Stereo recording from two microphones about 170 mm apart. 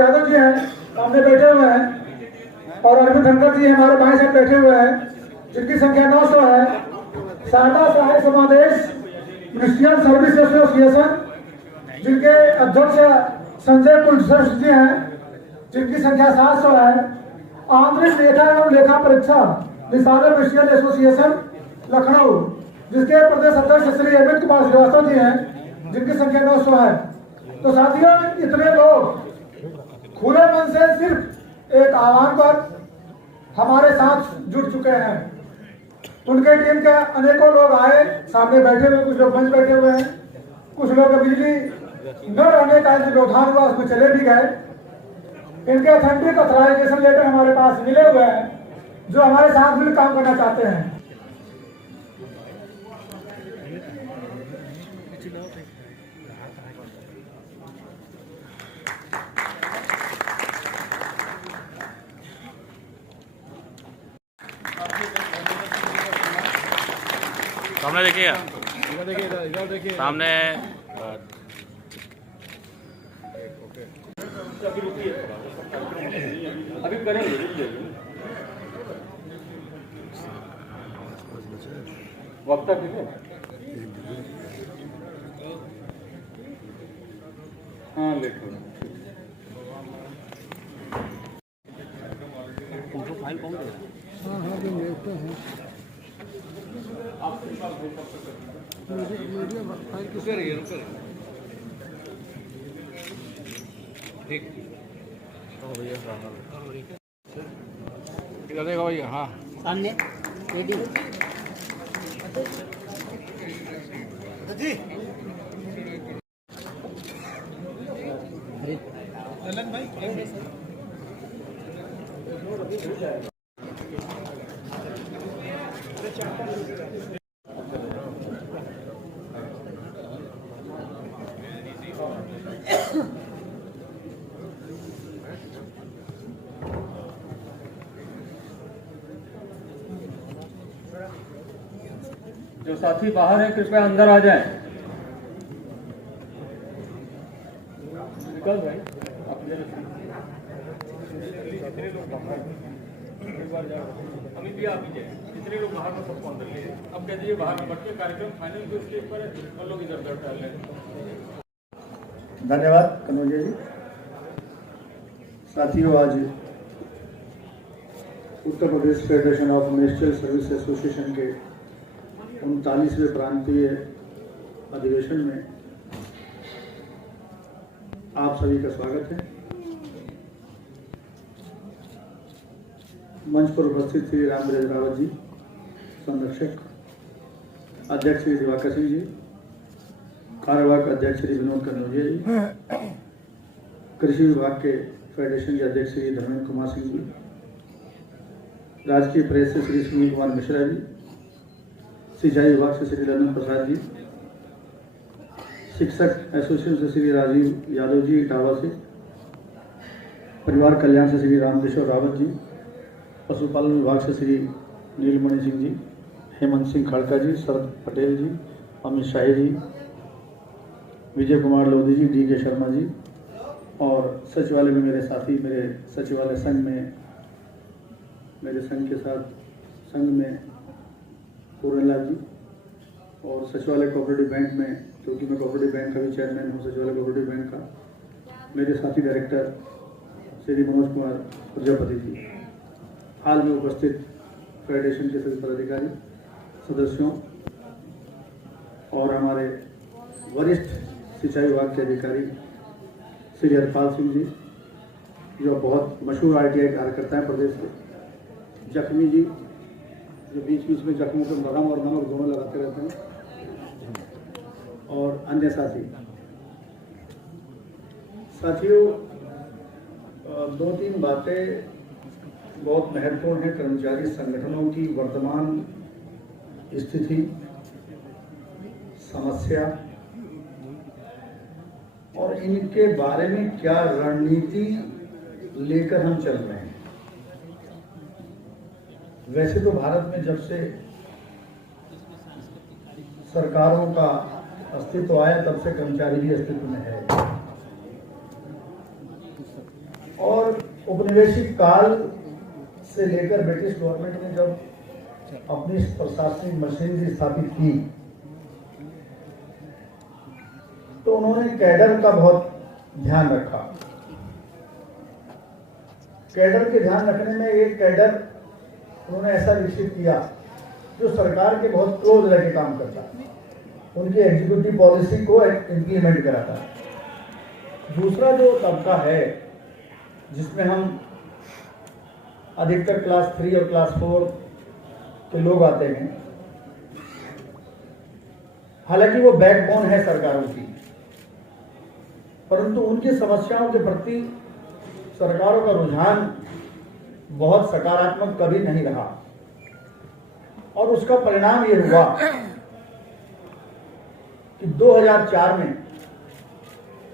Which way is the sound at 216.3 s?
40° left (ahead or behind).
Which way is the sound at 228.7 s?
80° left.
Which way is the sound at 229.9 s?
80° left.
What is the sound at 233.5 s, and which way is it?
Speech, 75° left (ahead or behind).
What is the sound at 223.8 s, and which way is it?
A man's voice, 65° left (ahead or behind).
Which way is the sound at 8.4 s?
80° left.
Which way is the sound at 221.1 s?
45° left (ahead or behind).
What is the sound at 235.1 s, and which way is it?
A man's voice, 80° left.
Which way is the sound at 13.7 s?
90° left.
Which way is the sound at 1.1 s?
75° left (ahead or behind).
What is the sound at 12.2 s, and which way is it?
A man's voice, 85° left.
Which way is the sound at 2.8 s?
75° left (ahead or behind).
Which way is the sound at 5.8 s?
80° left.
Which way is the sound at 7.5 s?
70° left (ahead or behind).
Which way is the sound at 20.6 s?
90° left.